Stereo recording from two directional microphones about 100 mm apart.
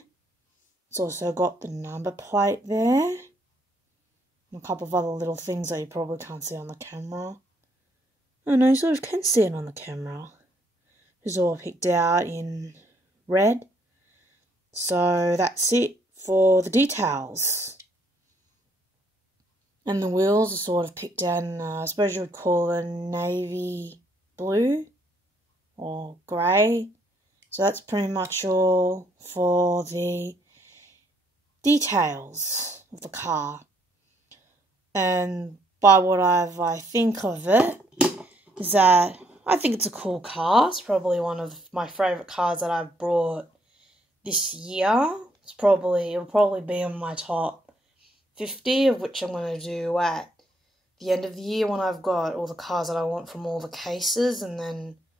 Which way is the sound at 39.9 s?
10° right (ahead or behind).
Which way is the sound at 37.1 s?
35° right (ahead or behind).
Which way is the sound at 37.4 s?
20° right (ahead or behind).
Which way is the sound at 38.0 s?
15° right (ahead or behind).